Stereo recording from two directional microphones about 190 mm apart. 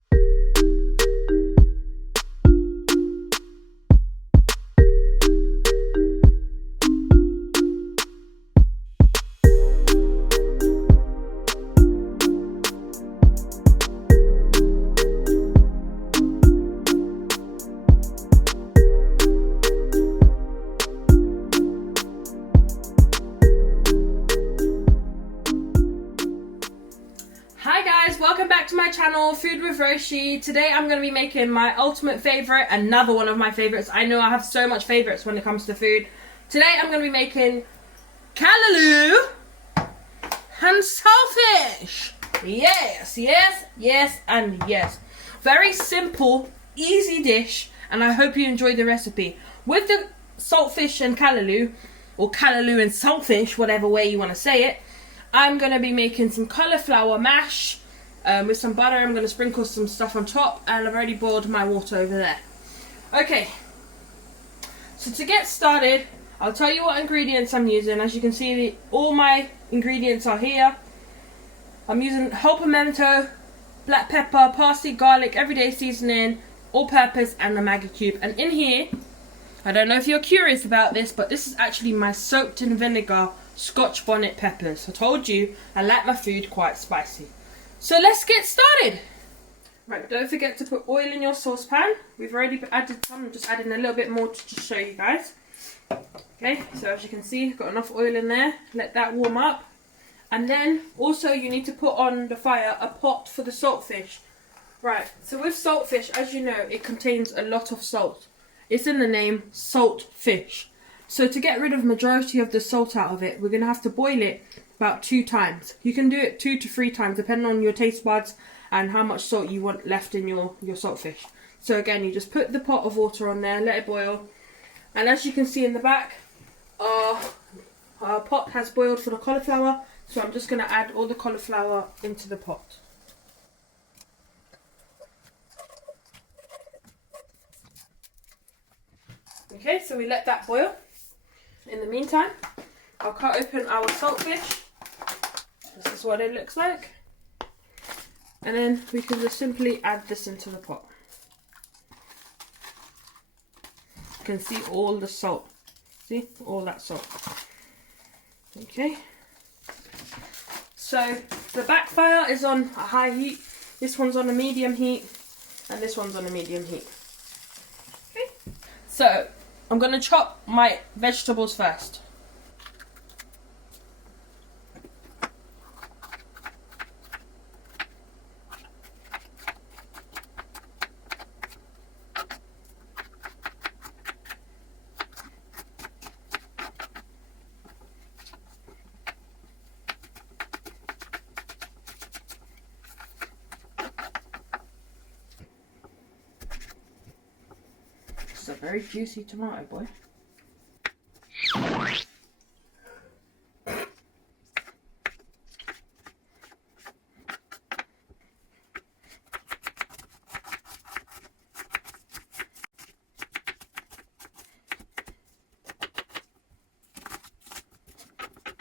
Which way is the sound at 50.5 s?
55° right (ahead or behind).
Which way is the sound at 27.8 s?
60° right (ahead or behind).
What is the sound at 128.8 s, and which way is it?
Speech, 65° right (ahead or behind).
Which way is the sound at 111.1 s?
55° right (ahead or behind).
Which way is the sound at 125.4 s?
70° right (ahead or behind).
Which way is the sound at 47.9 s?
60° right (ahead or behind).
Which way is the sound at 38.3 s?
60° right (ahead or behind).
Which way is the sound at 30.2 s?
60° right (ahead or behind).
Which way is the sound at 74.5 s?
60° right (ahead or behind).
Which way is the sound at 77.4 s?
65° right (ahead or behind).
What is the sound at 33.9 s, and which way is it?
A woman's voice, 55° right (ahead or behind).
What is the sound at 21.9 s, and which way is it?
Music, centre (ahead or behind).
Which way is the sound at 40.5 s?
60° right (ahead or behind).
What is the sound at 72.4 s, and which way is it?
Speech, 55° right (ahead or behind).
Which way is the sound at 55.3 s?
50° right (ahead or behind).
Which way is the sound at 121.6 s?
60° right (ahead or behind).